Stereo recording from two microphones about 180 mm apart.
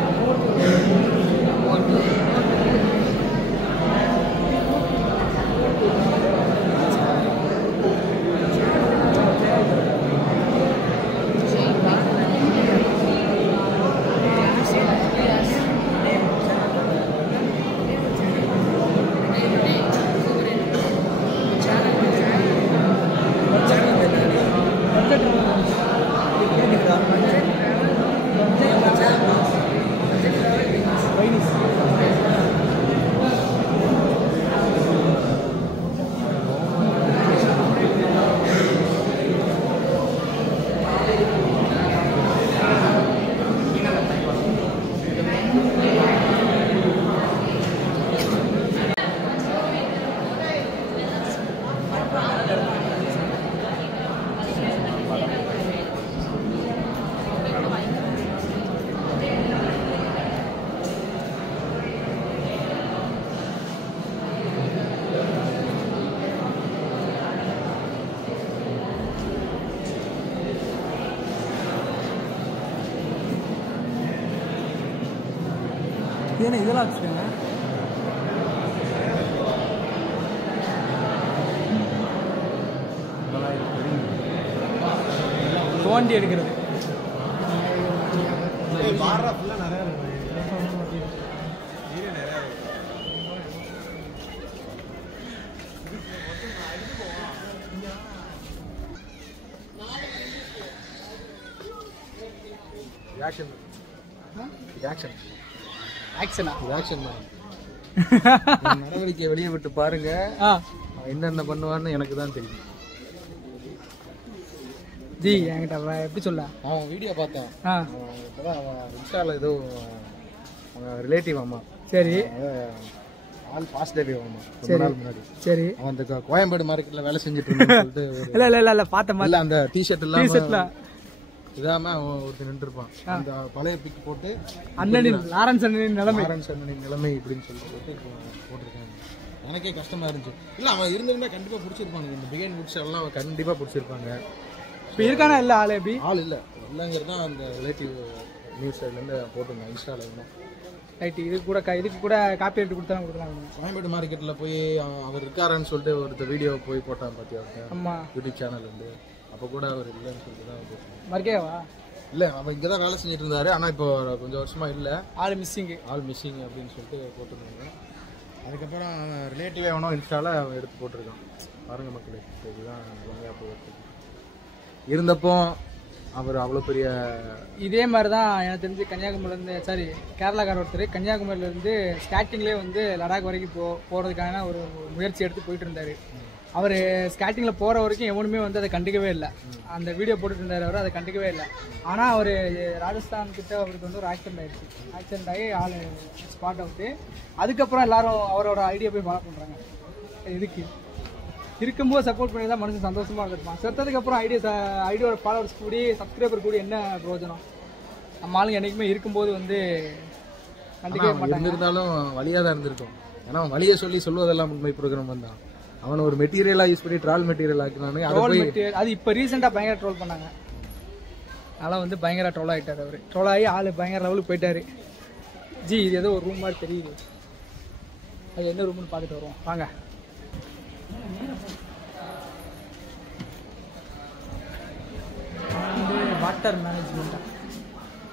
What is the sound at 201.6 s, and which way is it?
Speech, 5° left (ahead or behind).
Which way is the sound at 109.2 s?
20° left (ahead or behind).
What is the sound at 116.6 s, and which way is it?
Speech, 35° left (ahead or behind).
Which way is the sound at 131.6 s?
25° left (ahead or behind).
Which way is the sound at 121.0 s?
5° left (ahead or behind).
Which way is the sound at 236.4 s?
15° left (ahead or behind).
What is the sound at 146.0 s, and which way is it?
Speech, 30° left (ahead or behind).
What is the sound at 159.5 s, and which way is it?
Speech, 25° left (ahead or behind).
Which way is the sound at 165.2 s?
Centre (ahead or behind).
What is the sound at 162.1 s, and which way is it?
Speech, 30° left (ahead or behind).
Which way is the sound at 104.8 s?
10° right (ahead or behind).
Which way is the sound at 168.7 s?
55° left (ahead or behind).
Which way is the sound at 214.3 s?
20° left (ahead or behind).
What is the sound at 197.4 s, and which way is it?
Speech, 10° left (ahead or behind).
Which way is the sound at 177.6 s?
5° right (ahead or behind).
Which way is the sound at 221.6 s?
Centre (ahead or behind).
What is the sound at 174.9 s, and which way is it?
Speech, 20° left (ahead or behind).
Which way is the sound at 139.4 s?
35° left (ahead or behind).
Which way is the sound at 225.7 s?
5° right (ahead or behind).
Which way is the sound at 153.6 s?
40° left (ahead or behind).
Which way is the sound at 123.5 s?
20° left (ahead or behind).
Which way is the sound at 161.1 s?
Centre (ahead or behind).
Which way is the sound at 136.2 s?
25° left (ahead or behind).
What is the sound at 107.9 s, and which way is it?
Speech, 15° left (ahead or behind).